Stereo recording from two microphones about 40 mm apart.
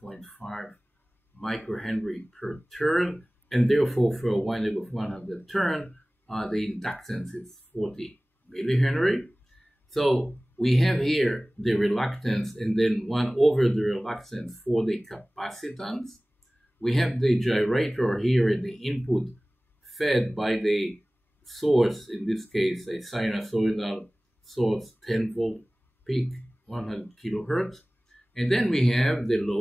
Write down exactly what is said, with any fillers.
point five microhenry per turn, and therefore for a winding of one hundred turn, uh, the inductance is forty millihenry. So we have here the reluctance and then one over the reluctance for the capacitance. We have the gyrator here in the input fed by the source, in this case a sinusoidal source, ten volt peak, one hundred kilohertz. And then we have the load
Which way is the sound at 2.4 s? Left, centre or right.
Left.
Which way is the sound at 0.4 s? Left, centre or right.
Left.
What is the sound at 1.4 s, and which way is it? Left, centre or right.
Speech, centre.